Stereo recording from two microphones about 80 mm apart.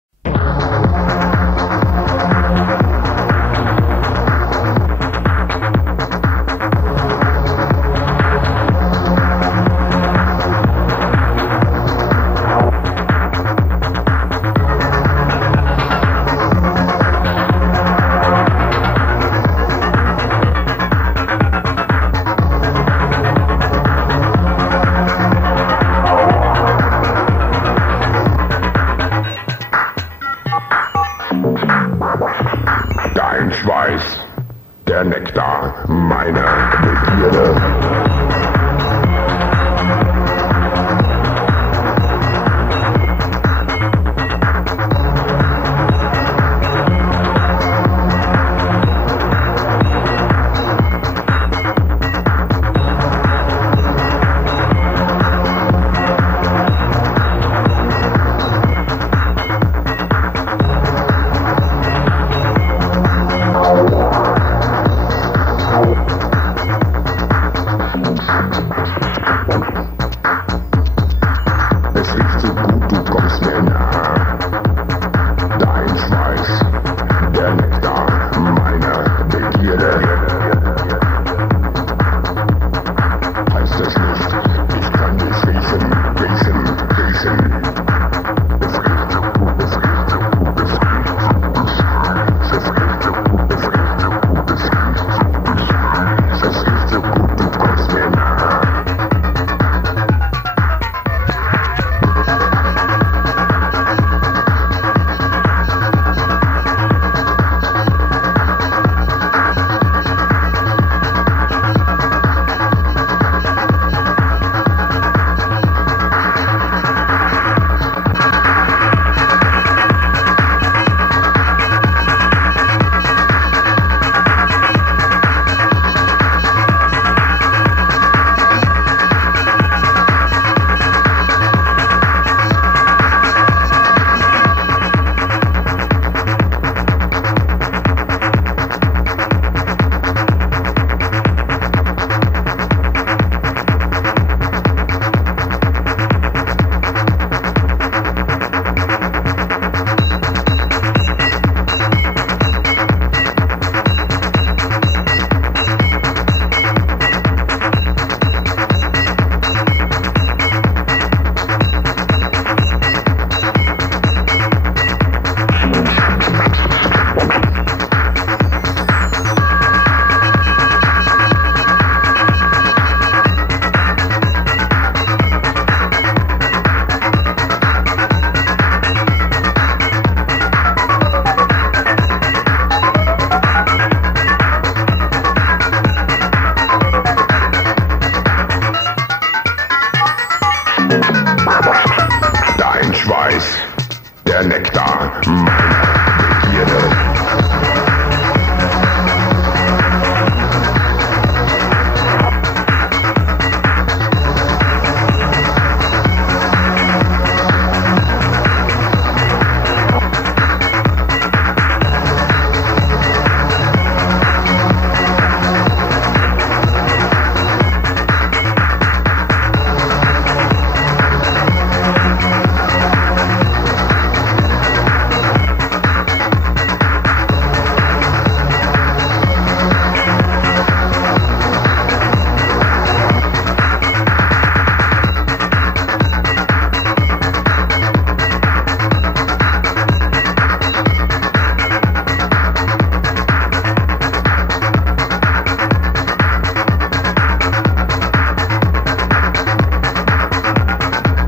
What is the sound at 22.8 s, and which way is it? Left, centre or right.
Music, left.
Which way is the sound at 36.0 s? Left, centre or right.
Left.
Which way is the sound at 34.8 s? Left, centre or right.
Left.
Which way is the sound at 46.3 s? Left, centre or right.
Left.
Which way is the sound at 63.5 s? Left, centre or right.
Left.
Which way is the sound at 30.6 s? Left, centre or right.
Left.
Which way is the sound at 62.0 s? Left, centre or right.
Left.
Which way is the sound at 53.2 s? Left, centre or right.
Left.